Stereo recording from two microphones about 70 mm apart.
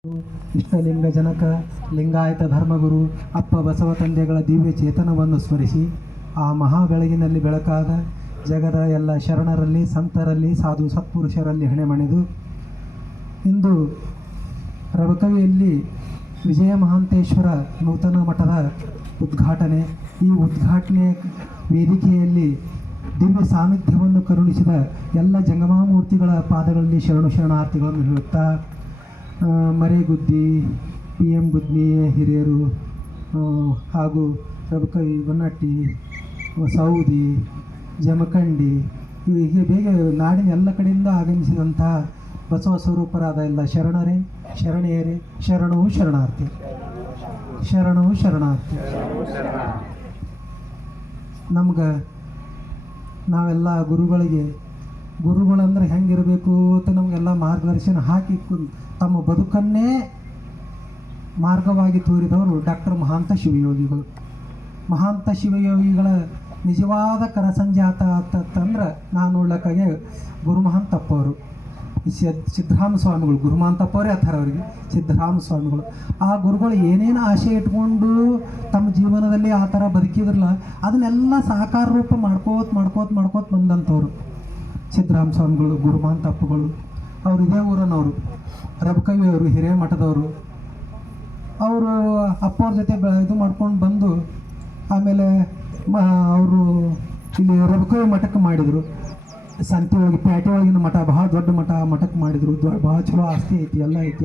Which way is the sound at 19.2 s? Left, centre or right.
Right.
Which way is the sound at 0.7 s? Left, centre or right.
Right.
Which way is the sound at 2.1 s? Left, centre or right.
Right.